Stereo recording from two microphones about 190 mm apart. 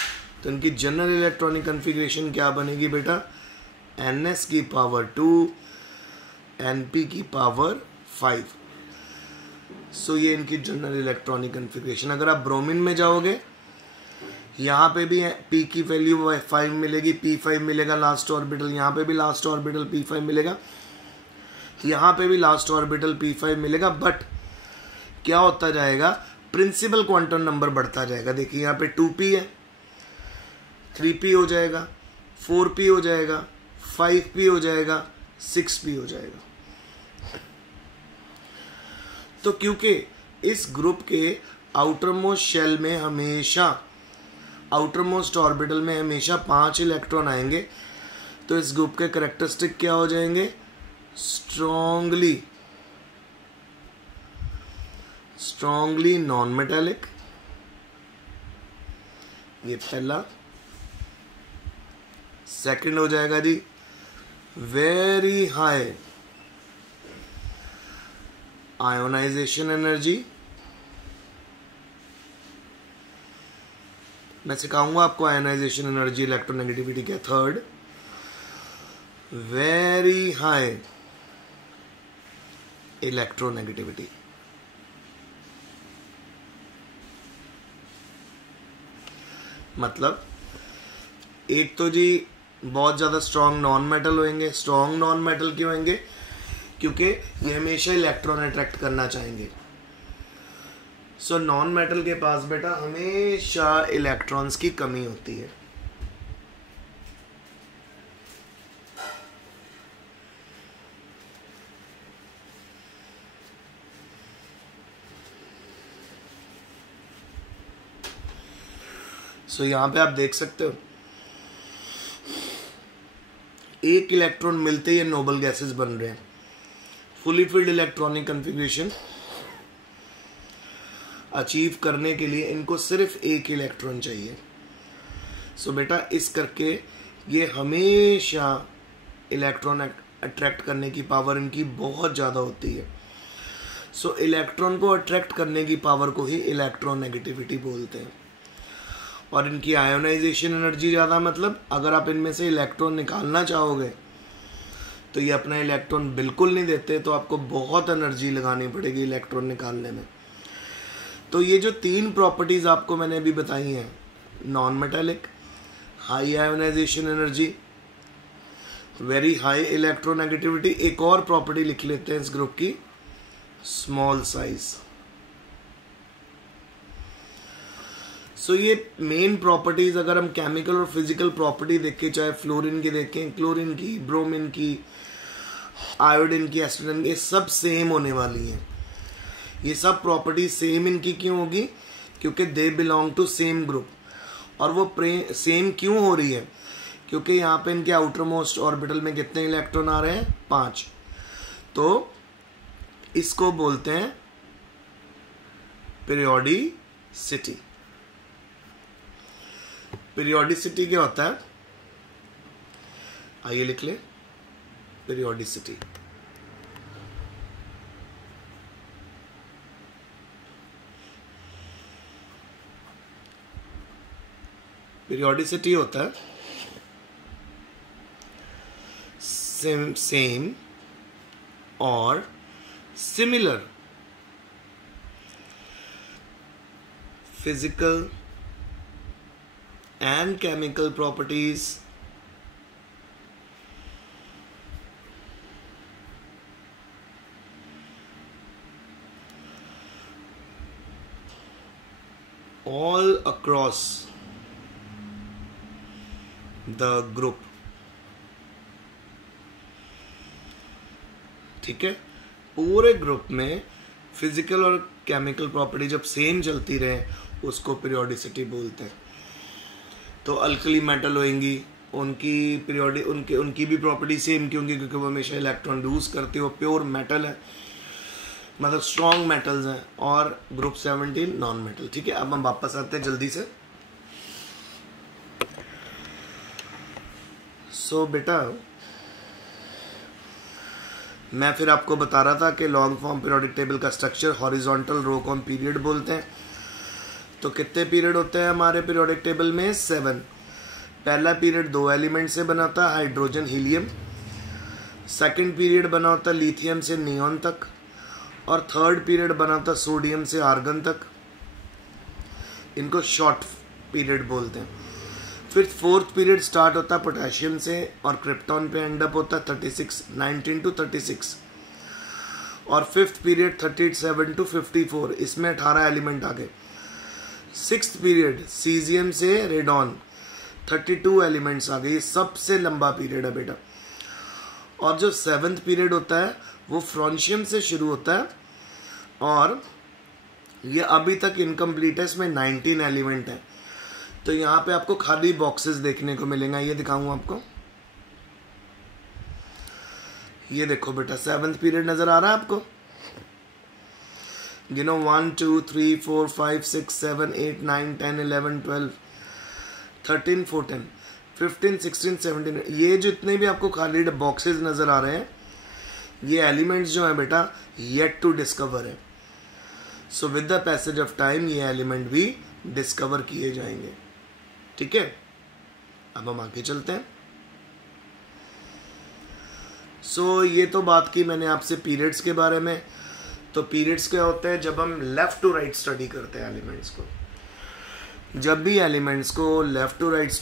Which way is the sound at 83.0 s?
25° right (ahead or behind).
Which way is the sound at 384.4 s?
5° right (ahead or behind).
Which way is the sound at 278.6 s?
35° right (ahead or behind).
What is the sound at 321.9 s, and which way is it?
Speech, 20° right (ahead or behind).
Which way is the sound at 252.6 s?
35° right (ahead or behind).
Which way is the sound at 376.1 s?
25° right (ahead or behind).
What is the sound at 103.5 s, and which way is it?
Speech, 10° right (ahead or behind).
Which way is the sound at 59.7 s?
25° right (ahead or behind).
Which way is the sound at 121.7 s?
20° right (ahead or behind).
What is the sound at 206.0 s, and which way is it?
Speech, 25° right (ahead or behind).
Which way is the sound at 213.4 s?
30° right (ahead or behind).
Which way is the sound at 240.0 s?
35° right (ahead or behind).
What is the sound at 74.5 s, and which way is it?
Speech, 25° right (ahead or behind).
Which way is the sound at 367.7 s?
25° right (ahead or behind).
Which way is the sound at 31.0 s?
20° right (ahead or behind).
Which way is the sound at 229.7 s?
35° right (ahead or behind).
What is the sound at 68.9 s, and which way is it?
Speech, 25° right (ahead or behind).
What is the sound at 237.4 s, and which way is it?
Speech, 35° right (ahead or behind).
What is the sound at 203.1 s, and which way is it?
Speech, 25° right (ahead or behind).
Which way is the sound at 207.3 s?
25° right (ahead or behind).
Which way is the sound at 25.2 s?
25° right (ahead or behind).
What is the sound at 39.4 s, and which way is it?
Speech, 25° right (ahead or behind).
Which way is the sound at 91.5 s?
25° right (ahead or behind).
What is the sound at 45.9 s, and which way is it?
Speech, 25° right (ahead or behind).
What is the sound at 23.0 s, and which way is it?
Speech, 25° right (ahead or behind).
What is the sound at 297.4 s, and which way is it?
A man's voice, 25° right (ahead or behind).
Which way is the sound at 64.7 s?
25° right (ahead or behind).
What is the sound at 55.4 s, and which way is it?
Speech, 25° right (ahead or behind).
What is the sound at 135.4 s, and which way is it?
Speech, 25° right (ahead or behind).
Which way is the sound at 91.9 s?
25° right (ahead or behind).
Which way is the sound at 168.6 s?
25° right (ahead or behind).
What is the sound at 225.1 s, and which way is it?
Speech, 35° right (ahead or behind).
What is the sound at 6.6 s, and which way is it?
Speech, 25° right (ahead or behind).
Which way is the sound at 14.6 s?
25° right (ahead or behind).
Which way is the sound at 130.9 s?
25° right (ahead or behind).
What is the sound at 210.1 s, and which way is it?
Speech, 25° right (ahead or behind).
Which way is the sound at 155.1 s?
30° right (ahead or behind).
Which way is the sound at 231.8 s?
35° right (ahead or behind).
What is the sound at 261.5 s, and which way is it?
Speech, 30° right (ahead or behind).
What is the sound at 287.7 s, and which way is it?
Speech, 25° right (ahead or behind).